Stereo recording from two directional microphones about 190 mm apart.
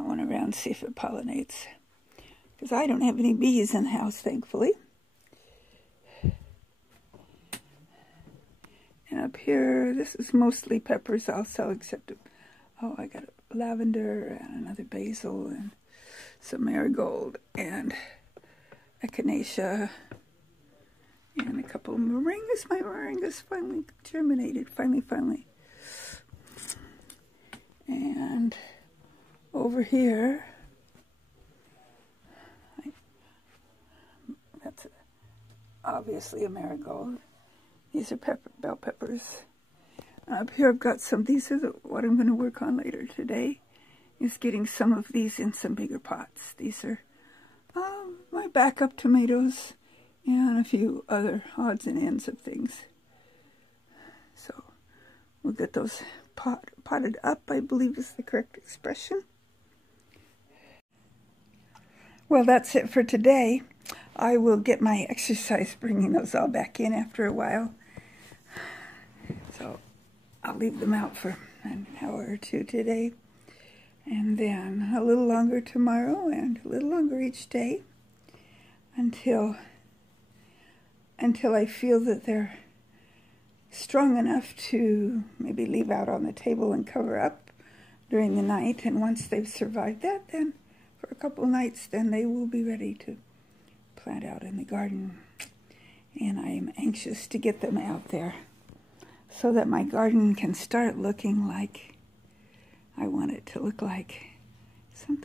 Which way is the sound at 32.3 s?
5° left (ahead or behind).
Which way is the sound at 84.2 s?
Centre (ahead or behind).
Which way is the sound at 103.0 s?
Centre (ahead or behind).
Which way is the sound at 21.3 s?
5° left (ahead or behind).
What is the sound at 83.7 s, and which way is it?
Speech, centre (ahead or behind).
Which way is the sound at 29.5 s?
15° left (ahead or behind).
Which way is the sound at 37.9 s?
Centre (ahead or behind).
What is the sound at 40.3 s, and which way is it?
Speech, 15° left (ahead or behind).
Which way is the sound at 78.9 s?
Centre (ahead or behind).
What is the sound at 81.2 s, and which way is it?
Speech, centre (ahead or behind).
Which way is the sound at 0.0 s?
Centre (ahead or behind).